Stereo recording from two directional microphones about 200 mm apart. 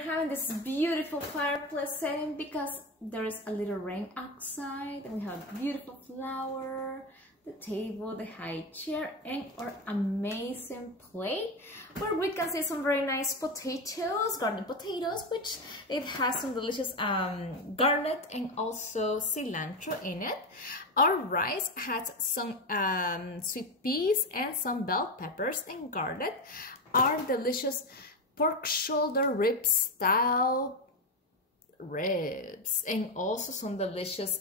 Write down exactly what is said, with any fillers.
having this beautiful fireplace setting because there is a little rain outside, and we have a beautiful flower, the table, the high chair, and our amazing plate where we can see some very nice potatoes, garden potatoes, which it has some delicious um, garlic and also cilantro in it. Our rice has some um, sweet peas and some bell peppers and garlic. Our delicious pork shoulder rib style ribs, and also some delicious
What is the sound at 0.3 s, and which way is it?
A woman's voice, 10° left (ahead or behind).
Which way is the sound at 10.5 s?
10° left (ahead or behind).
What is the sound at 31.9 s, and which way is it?
A woman's voice, 45° left (ahead or behind).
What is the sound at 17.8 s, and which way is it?
A woman's voice, 30° left (ahead or behind).